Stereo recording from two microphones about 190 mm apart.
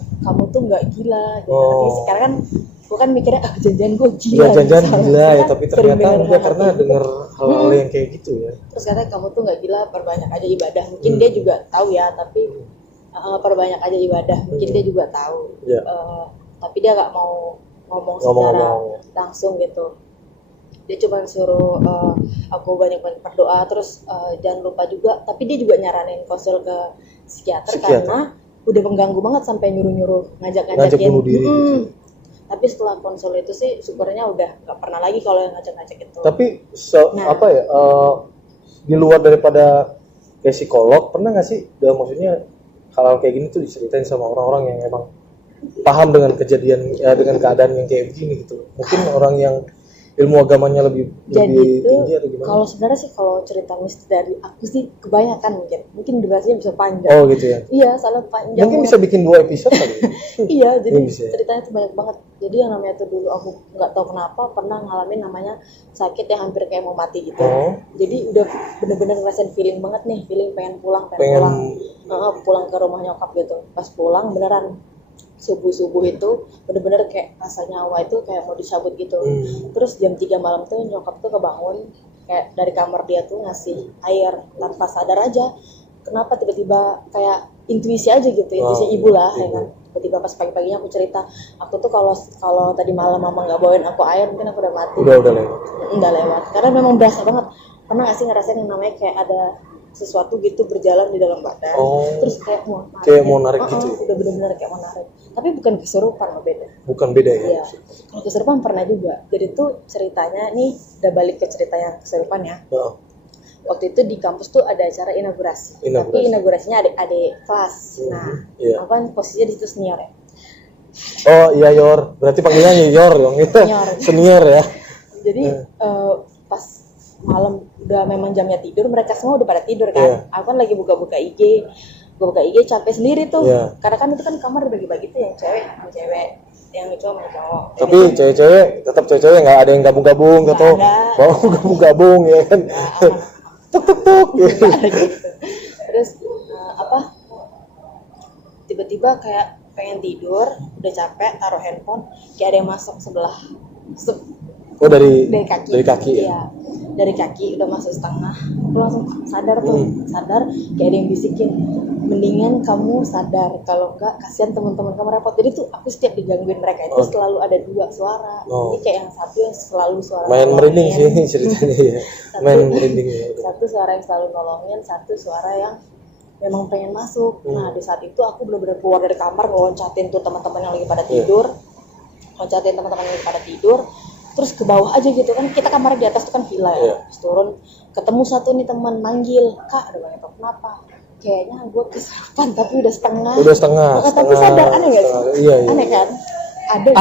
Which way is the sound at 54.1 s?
30° left (ahead or behind).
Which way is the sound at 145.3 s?
35° left (ahead or behind).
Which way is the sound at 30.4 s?
30° left (ahead or behind).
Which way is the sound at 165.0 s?
35° left (ahead or behind).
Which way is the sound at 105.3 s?
35° left (ahead or behind).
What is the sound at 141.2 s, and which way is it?
Speech, 20° right (ahead or behind).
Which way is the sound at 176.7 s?
35° left (ahead or behind).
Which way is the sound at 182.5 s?
30° left (ahead or behind).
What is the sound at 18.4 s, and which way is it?
A woman's voice, 35° left (ahead or behind).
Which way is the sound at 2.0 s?
35° left (ahead or behind).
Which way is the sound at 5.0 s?
25° right (ahead or behind).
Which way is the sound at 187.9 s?
30° left (ahead or behind).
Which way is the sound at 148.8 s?
35° left (ahead or behind).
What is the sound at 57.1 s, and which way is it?
A man's voice, 15° right (ahead or behind).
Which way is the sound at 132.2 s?
35° left (ahead or behind).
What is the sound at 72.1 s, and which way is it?
A woman's voice, 35° left (ahead or behind).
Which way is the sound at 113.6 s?
30° left (ahead or behind).